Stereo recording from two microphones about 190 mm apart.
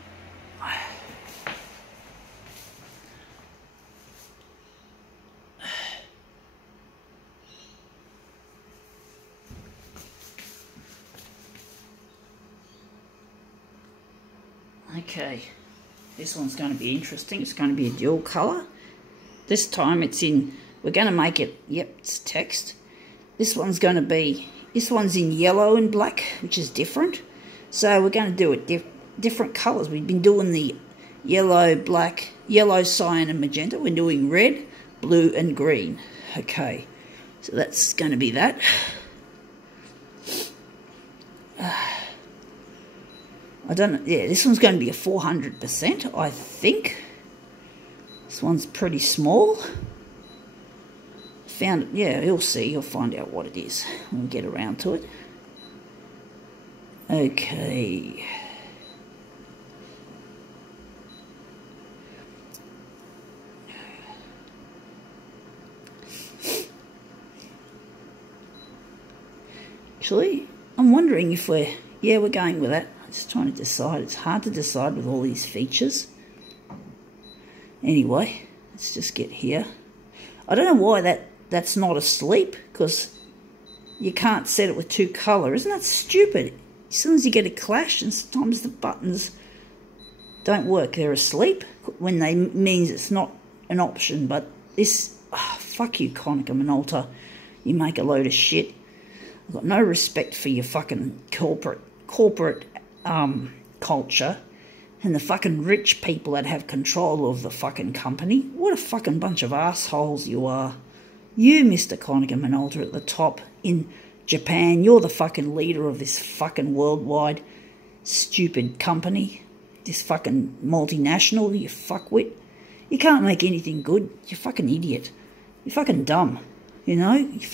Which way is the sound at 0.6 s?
10° right (ahead or behind).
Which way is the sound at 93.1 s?
10° right (ahead or behind).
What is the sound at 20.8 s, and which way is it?
Speech, 15° right (ahead or behind).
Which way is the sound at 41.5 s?
15° right (ahead or behind).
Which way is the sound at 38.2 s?
15° right (ahead or behind).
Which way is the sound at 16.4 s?
10° right (ahead or behind).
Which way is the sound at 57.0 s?
15° right (ahead or behind).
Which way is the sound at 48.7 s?
15° right (ahead or behind).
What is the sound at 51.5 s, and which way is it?
Speech, 15° right (ahead or behind).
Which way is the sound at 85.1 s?
10° right (ahead or behind).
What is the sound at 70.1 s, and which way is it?
Speech, 15° right (ahead or behind).